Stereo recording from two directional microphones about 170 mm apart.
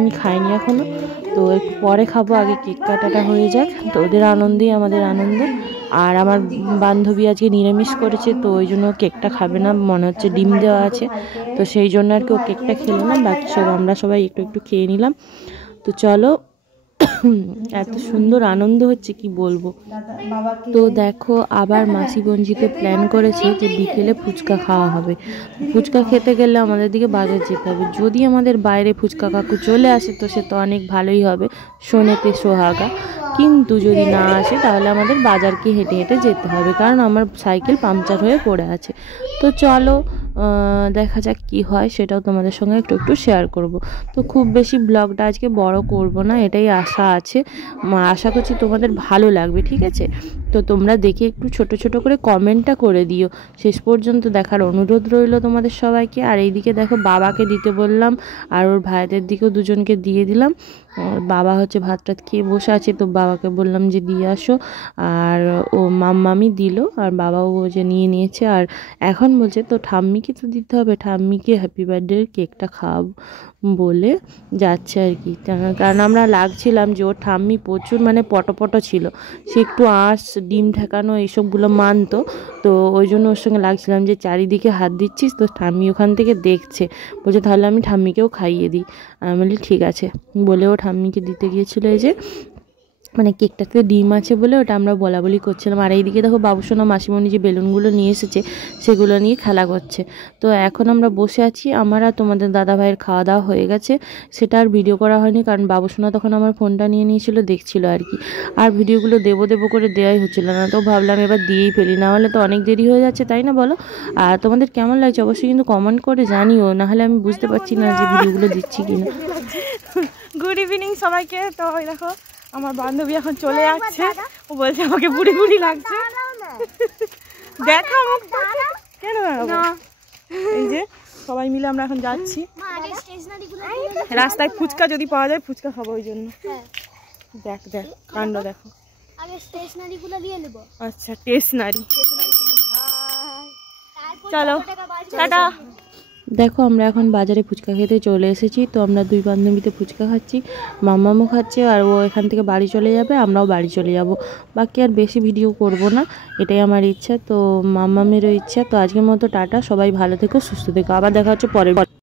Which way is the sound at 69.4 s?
45° right (ahead or behind).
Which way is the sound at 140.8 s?
10° left (ahead or behind).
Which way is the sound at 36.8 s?
40° right (ahead or behind).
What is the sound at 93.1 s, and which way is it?
Speech, 45° right (ahead or behind).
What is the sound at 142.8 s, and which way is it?
Bicycle bell, 20° left (ahead or behind).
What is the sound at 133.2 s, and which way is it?
A woman's voice, 15° right (ahead or behind).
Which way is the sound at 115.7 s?
45° right (ahead or behind).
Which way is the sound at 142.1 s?
15° right (ahead or behind).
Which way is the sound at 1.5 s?
35° right (ahead or behind).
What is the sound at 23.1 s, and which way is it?
Speech, 45° right (ahead or behind).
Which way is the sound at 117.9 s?
10° left (ahead or behind).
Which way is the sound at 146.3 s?
45° right (ahead or behind).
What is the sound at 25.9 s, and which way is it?
Speech, 45° right (ahead or behind).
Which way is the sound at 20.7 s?
40° right (ahead or behind).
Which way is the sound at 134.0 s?
15° left (ahead or behind).